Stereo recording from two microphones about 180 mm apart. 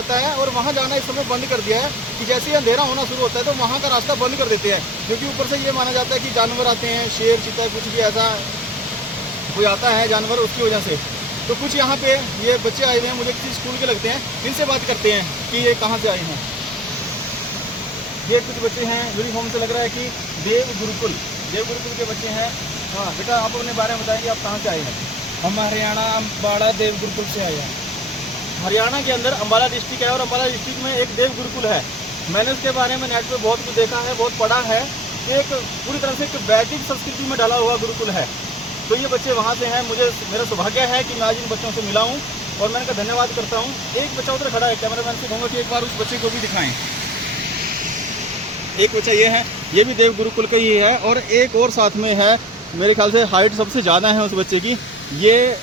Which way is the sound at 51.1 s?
50° right (ahead or behind).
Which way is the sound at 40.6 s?
10° left (ahead or behind).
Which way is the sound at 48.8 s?
40° right (ahead or behind).